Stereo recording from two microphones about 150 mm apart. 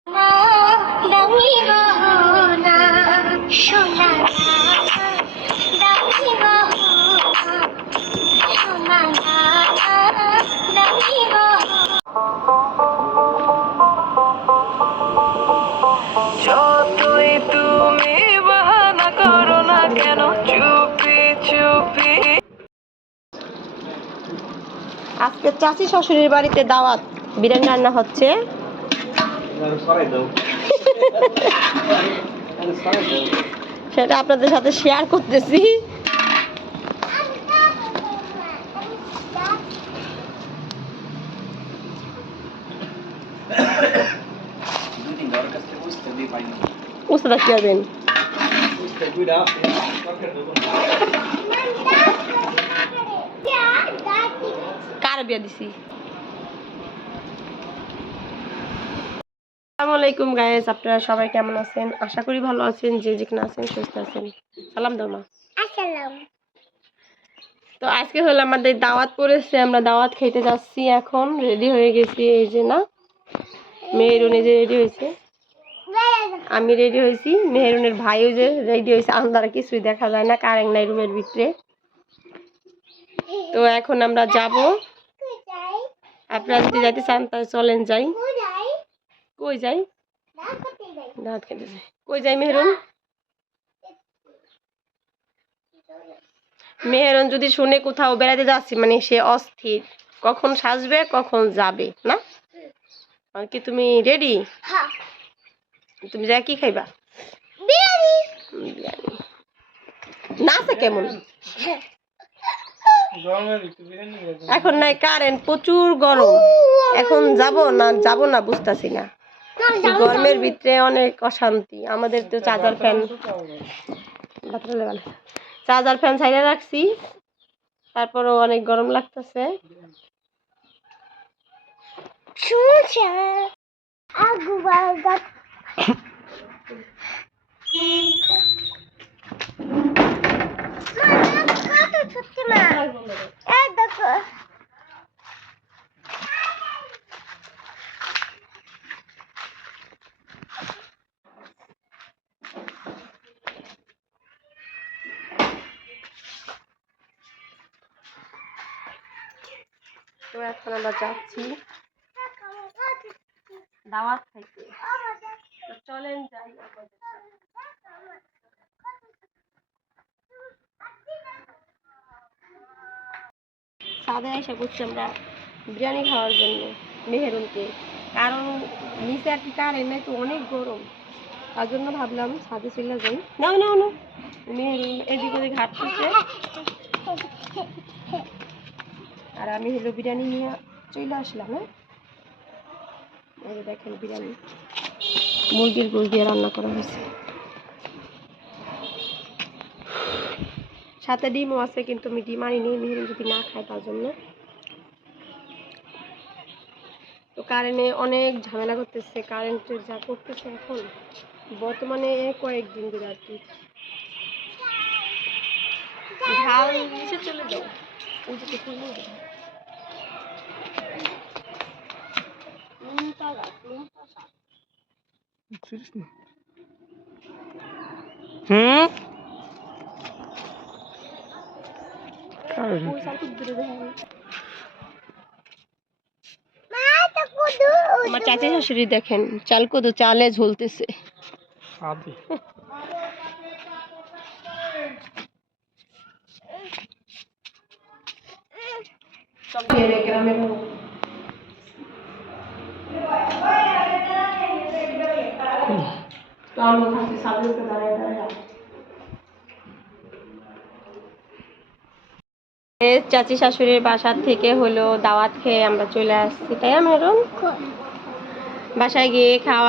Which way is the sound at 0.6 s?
35° right (ahead or behind).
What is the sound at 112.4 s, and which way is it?
Chicken, 25° left (ahead or behind).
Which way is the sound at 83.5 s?
Centre (ahead or behind).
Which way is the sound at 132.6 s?
70° left (ahead or behind).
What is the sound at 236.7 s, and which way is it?
Baby cry, 10° left (ahead or behind).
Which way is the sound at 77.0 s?
15° left (ahead or behind).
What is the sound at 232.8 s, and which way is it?
Speech, 5° left (ahead or behind).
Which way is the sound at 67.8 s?
10° right (ahead or behind).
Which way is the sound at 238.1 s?
45° left (ahead or behind).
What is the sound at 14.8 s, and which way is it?
Music, 30° right (ahead or behind).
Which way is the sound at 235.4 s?
20° left (ahead or behind).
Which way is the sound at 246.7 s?
10° left (ahead or behind).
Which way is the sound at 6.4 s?
35° right (ahead or behind).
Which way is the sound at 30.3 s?
5° left (ahead or behind).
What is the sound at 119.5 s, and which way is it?
A woman's voice, 30° left (ahead or behind).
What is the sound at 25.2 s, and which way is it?
A woman's voice, 10° right (ahead or behind).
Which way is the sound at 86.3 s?
5° right (ahead or behind).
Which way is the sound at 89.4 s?
Centre (ahead or behind).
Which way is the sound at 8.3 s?
35° right (ahead or behind).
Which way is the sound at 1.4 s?
60° right (ahead or behind).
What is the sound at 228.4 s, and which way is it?
Speech, 15° left (ahead or behind).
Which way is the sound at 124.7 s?
20° left (ahead or behind).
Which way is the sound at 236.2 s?
20° left (ahead or behind).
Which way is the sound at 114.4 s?
15° left (ahead or behind).